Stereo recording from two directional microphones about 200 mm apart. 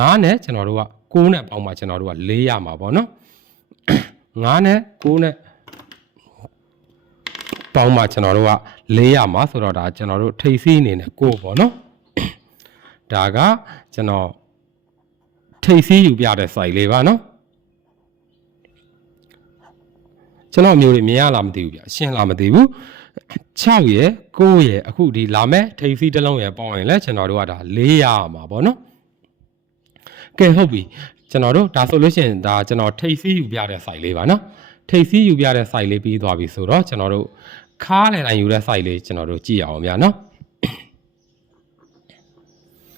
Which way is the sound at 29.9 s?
50° right (ahead or behind).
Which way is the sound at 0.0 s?
55° right (ahead or behind).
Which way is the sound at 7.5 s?
55° right (ahead or behind).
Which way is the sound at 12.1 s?
40° right (ahead or behind).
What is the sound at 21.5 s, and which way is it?
Speech, 40° right (ahead or behind).